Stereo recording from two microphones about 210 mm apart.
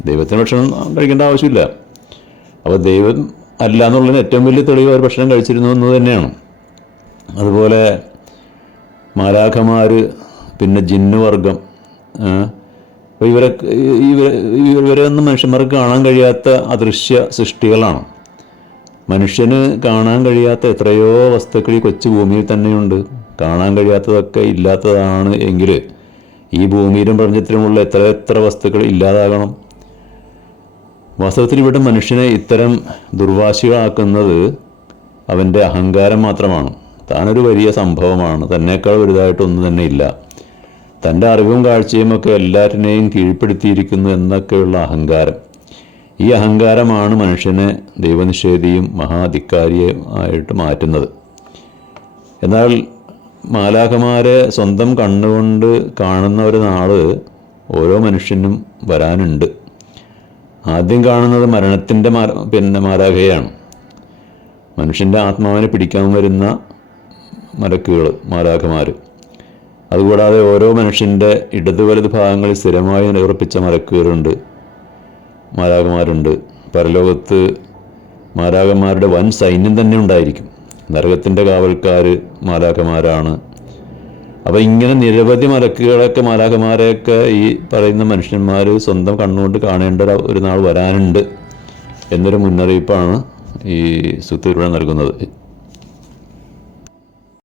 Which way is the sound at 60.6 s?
35° left (ahead or behind).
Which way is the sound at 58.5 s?
30° left (ahead or behind).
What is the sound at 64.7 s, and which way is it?
Speech, 30° left (ahead or behind).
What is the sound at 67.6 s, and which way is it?
Speech, 35° left (ahead or behind).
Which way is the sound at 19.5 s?
30° left (ahead or behind).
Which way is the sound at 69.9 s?
35° left (ahead or behind).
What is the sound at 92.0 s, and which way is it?
A man's voice, 30° left (ahead or behind).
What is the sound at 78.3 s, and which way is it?
A man's voice, 35° left (ahead or behind).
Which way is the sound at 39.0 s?
30° left (ahead or behind).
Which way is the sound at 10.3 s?
30° left (ahead or behind).